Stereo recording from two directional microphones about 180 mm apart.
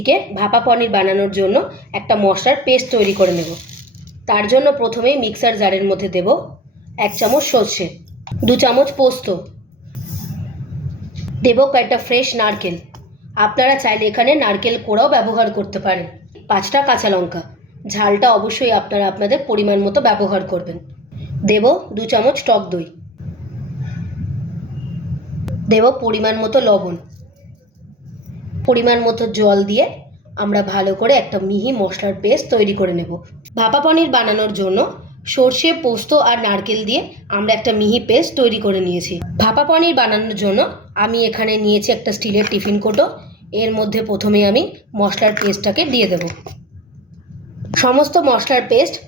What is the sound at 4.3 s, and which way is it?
Speech, 60° right (ahead or behind).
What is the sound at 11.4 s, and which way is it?
A woman's voice, 55° right (ahead or behind).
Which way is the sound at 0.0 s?
55° right (ahead or behind).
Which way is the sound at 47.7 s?
55° right (ahead or behind).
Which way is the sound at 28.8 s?
60° right (ahead or behind).